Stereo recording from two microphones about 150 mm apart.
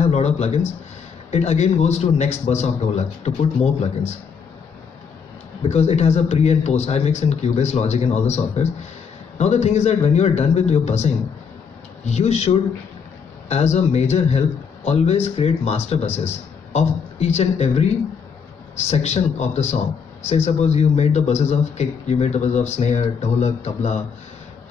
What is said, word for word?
have a lot of plugins, it again goes to next bus of Dholak to put more plugins. Because it has a pre and post. I mix in Cubase, Logic and all the softwares. Now the thing is that when you are done with your bussing, you should, as a major help, always create master buses of each and every section of the song. Say suppose you made the buses of kick, you made the buses of snare, dholak, tabla,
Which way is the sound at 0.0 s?
45° left (ahead or behind).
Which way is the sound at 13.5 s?
45° left (ahead or behind).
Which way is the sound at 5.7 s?
45° left (ahead or behind).